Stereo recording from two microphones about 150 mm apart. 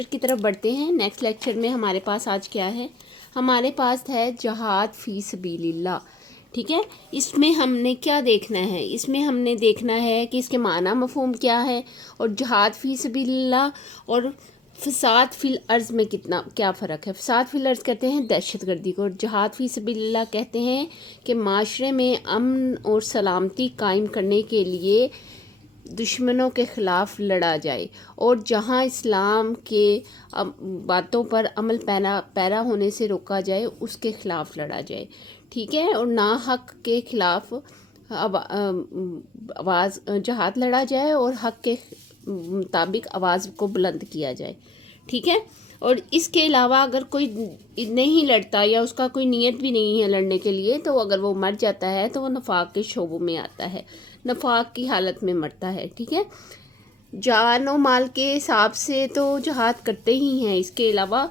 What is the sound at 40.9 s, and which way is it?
Speech, 25° left (ahead or behind).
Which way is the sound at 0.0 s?
35° left (ahead or behind).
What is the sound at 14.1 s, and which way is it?
Speech, 50° left (ahead or behind).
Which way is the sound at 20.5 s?
35° left (ahead or behind).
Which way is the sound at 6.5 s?
30° left (ahead or behind).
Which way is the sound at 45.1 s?
50° left (ahead or behind).